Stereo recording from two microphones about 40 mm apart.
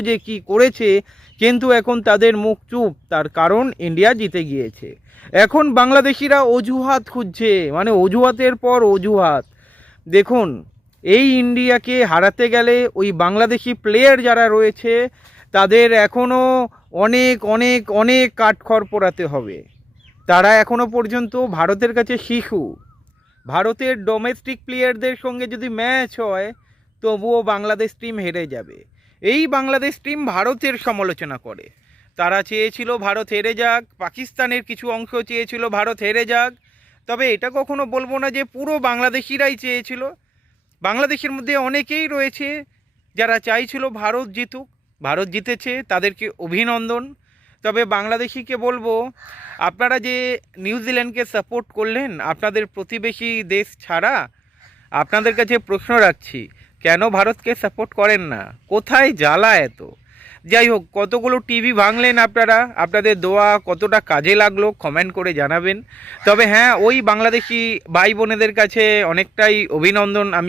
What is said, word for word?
যে কি করেছে, কিন্তু এখন তাদের মুখ চুপ। তার কারণ ইন্ডিয়া জিতে গিয়েছে। এখন বাংলাদেশিরা অজুহাত খুঁজছে, মানে অজুহাতের পর অজুহাত। দেখুন, এই ইন্ডিয়াকে হারাতে গেলে ওই বাংলাদেশি প্লেয়ার যারা রয়েছে তাদের এখনও অনেক অনেক অনেক কাঠখড় পোড়াতে হবে। তারা এখনও পর্যন্ত ভারতের কাছে শিশু। ভারতের ডোমেস্টিক প্লেয়ারদের সঙ্গে যদি ম্যাচ হয় তবুও বাংলাদেশ টিম হেরে যাবে। এই বাংলাদেশ টিম ভারতের সমালোচনা করে। তারা চেয়েছিল ভারত হেরে যাক, পাকিস্তানের কিছু অংশ চেয়েছিল ভারত হেরে যাক, তবে এটা কখনো বলবো না যে পুরো বাংলাদেশিরাই চেয়েছিল। বাংলাদেশের মধ্যে অনেকেই রয়েছে যারা চাইছিল ভারত জিতুক। ভারত জিতেছে, তাদেরকে অভিনন্দন। তবে বাংলাদেশিকে বলবো, আপনারা যে নিউজিল্যান্ডকে সাপোর্ট করলেন আপনাদের প্রতিবেশী দেশ ছাড়া, আপনাদের কাছে প্রশ্ন রাখছি, কেন ভারতকে সাপোর্ট করেন না? কোথায় জ্বালা এত? যাই হোক, কতগুলো টিভি ভাঙলেন আপনারা, আপনাদের দোয়া কতটা কাজে লাগলো কমেন্ট করে জানাবেন। তবে হ্যাঁ, ওই বাংলাদেশি ভাই বোনেদের কাছে অনেকটাই অভিনন্দন আমি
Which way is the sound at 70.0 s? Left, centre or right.
Left.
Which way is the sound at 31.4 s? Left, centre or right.
Centre.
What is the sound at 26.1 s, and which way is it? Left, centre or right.
Speech, left.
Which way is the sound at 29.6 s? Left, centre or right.
Left.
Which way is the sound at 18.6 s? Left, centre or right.
Left.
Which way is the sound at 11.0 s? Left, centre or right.
Left.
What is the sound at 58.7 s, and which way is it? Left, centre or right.
Speech, left.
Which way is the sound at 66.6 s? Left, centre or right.
Left.